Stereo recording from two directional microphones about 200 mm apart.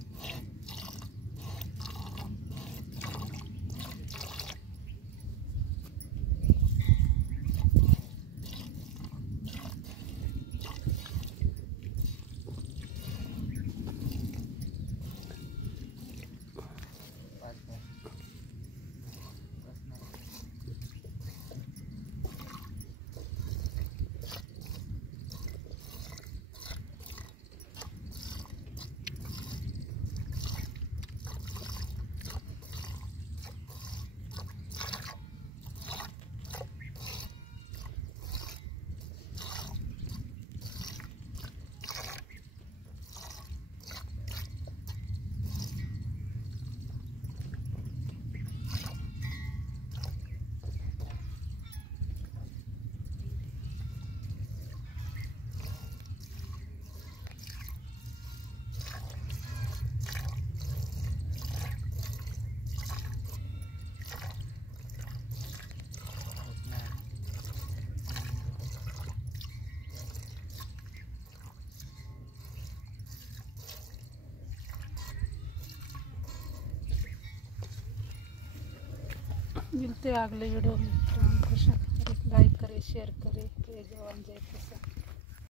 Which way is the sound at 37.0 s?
20° left (ahead or behind).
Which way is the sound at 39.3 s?
20° left (ahead or behind).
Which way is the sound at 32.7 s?
20° left (ahead or behind).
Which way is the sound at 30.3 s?
20° left (ahead or behind).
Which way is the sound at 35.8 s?
25° left (ahead or behind).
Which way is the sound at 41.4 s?
15° left (ahead or behind).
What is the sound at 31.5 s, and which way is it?
Trickle, 20° left (ahead or behind).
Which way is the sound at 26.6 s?
25° left (ahead or behind).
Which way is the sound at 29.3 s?
25° left (ahead or behind).